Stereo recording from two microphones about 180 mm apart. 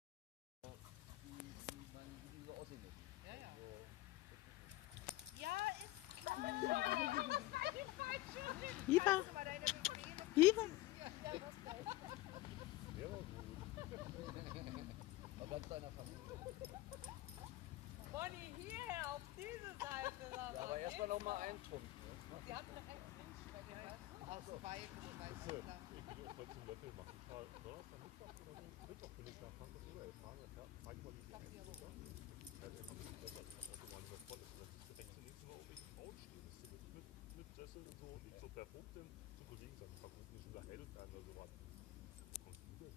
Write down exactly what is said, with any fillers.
Die so aussehen müssen. Ja, ja. So. Ja, ist klar. Das war die falsche. Eva. Eva. Der war gut. Aber ganz deiner Familie. Bonnie, hierher, auf diese Seite. Ja, aber erstmal noch mal einen Trumpf. Ne? Sie hatten eine Rechts-Links-Strecke, weißt du? Aus Spike, weißt du. Ich will auch heute zum Löffel machen. Donnerstag, Mittwoch oder so? Mittwoch bin ich nach Frankfurt rüber gefahren. Ja, zeig mal die Seite. Ja, der kann nicht besser. Das Auto mal voll ist. Das ist direkt zunächst mal auf welchen Couch stehen. Das ist mit, mit Sesseln und so. Und ich so per Funk dann zu Kollegen sagen, ich vermute nicht in der Heidelberg oder sowas. Kommst du denn?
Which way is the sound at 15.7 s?
30° right (ahead or behind).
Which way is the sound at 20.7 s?
40° right (ahead or behind).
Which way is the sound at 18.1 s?
10° right (ahead or behind).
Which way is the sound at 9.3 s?
45° right (ahead or behind).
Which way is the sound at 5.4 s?
65° right (ahead or behind).